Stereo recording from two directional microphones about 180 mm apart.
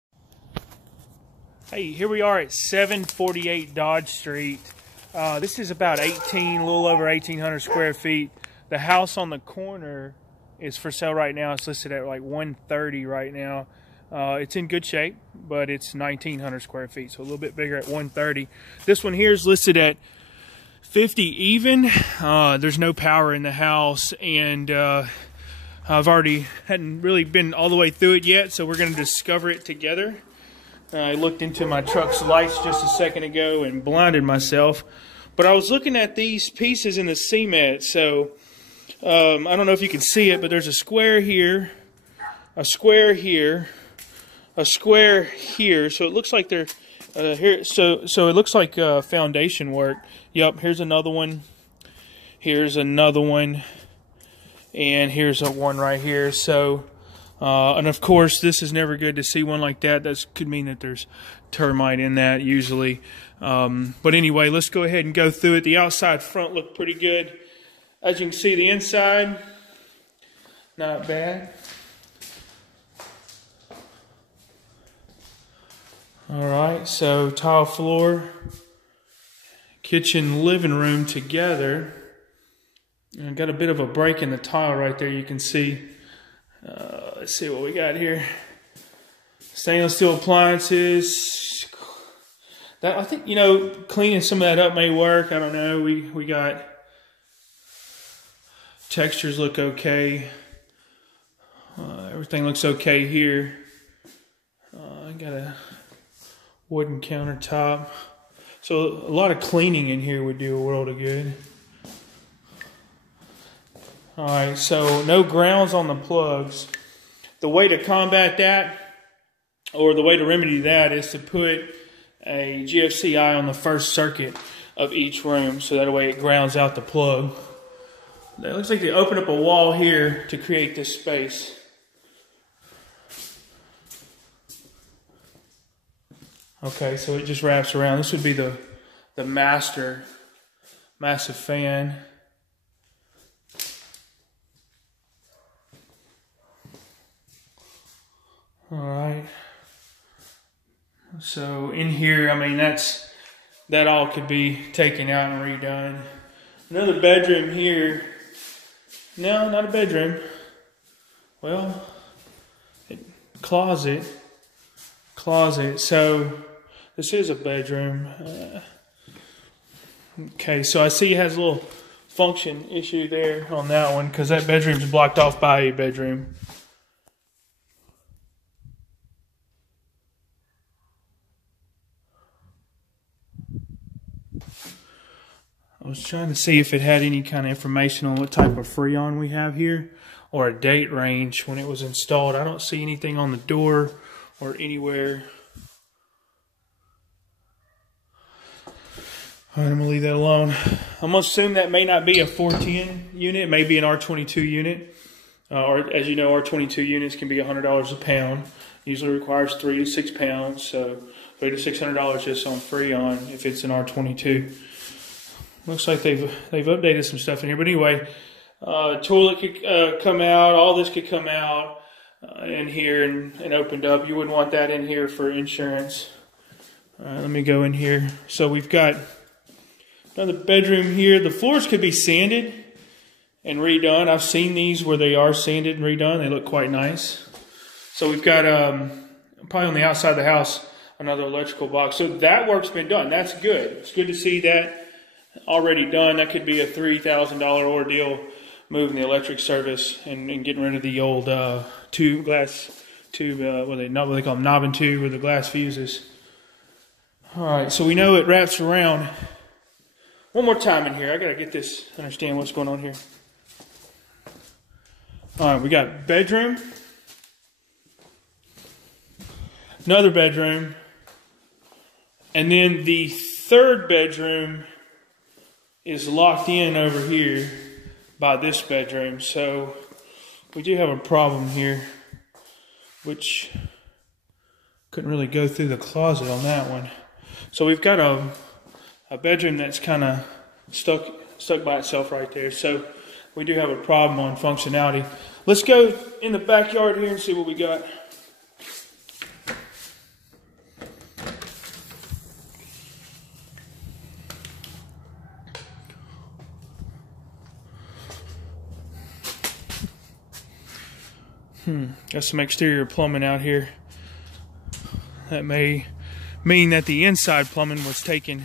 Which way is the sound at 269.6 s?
30° left (ahead or behind).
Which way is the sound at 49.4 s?
45° left (ahead or behind).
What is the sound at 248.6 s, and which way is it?
Speech, 30° left (ahead or behind).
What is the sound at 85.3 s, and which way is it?
A man's voice, 40° left (ahead or behind).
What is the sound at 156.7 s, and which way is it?
A man's voice, 40° left (ahead or behind).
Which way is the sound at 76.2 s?
35° left (ahead or behind).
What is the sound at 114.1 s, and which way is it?
Speech, 30° left (ahead or behind).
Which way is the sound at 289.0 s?
40° left (ahead or behind).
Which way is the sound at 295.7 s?
30° left (ahead or behind).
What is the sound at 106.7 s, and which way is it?
Speech, 30° left (ahead or behind).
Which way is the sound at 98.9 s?
35° left (ahead or behind).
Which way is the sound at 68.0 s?
25° left (ahead or behind).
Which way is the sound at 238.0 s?
25° left (ahead or behind).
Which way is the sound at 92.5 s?
30° left (ahead or behind).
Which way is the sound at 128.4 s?
20° left (ahead or behind).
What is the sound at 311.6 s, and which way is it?
Speech, 50° left (ahead or behind).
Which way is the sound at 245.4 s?
40° left (ahead or behind).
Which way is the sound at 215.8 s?
40° left (ahead or behind).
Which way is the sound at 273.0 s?
40° left (ahead or behind).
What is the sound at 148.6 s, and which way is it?
A man's voice, 25° left (ahead or behind).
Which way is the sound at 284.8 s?
30° left (ahead or behind).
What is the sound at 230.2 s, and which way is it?
A man's voice, 45° left (ahead or behind).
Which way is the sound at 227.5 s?
50° left (ahead or behind).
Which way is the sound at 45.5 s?
55° left (ahead or behind).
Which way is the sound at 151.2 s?
15° left (ahead or behind).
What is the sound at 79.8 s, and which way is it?
Speech, 40° left (ahead or behind).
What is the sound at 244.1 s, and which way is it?
Speech, 50° left (ahead or behind).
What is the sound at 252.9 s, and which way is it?
A man's voice, 35° left (ahead or behind).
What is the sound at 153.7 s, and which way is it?
A man's voice, 35° left (ahead or behind).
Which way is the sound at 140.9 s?
35° left (ahead or behind).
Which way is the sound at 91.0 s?
35° left (ahead or behind).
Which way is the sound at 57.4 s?
40° left (ahead or behind).